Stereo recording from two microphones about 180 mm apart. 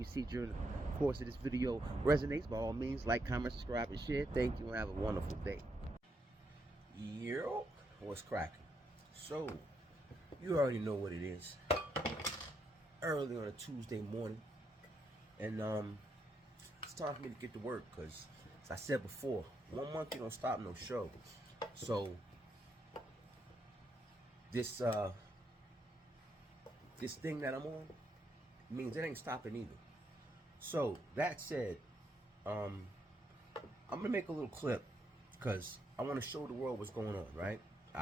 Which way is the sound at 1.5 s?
20° right (ahead or behind).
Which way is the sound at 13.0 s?
20° right (ahead or behind).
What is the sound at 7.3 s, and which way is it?
Speech, 15° right (ahead or behind).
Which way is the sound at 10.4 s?
15° right (ahead or behind).